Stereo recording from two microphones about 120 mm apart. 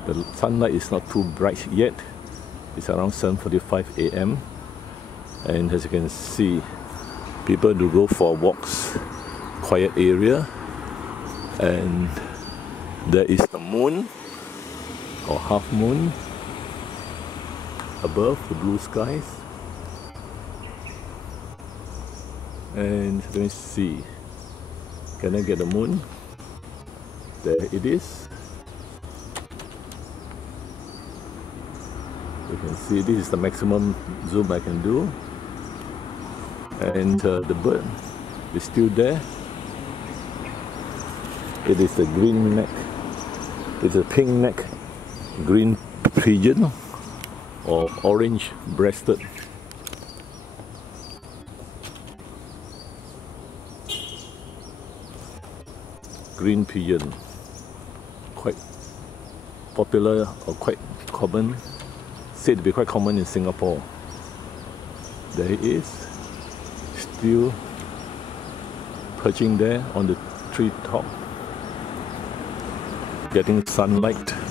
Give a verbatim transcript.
The sunlight is not too bright yet. It's around seven forty-five A M and as you can see, people do go for walks, quiet area, and there is the moon or half moon above the blue skies, and let me see, can I get the moon? There it is. You can see this is the maximum zoom I can do, and uh, the bird is still there. It is the green neck, it's a pink neck green pigeon or orange breasted. Green pigeon, quite popular or quite common, said to be quite common in Singapore. There he is, still perching there on the tree top, getting sunlight.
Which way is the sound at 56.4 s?
10° left (ahead or behind).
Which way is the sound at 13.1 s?
25° left (ahead or behind).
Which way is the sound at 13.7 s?
5° left (ahead or behind).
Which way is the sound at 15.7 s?
50° left (ahead or behind).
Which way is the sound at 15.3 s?
60° left (ahead or behind).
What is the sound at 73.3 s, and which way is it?
Speech, 15° left (ahead or behind).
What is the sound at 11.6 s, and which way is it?
Speech, 5° right (ahead or behind).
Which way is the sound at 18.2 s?
5° right (ahead or behind).